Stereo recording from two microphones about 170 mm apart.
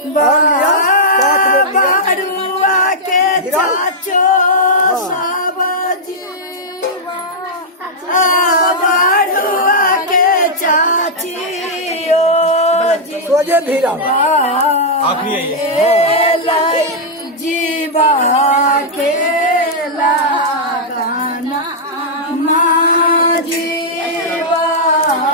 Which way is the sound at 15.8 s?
35° left (ahead or behind).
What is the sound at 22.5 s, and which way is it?
Music, 55° left (ahead or behind).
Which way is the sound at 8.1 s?
50° left (ahead or behind).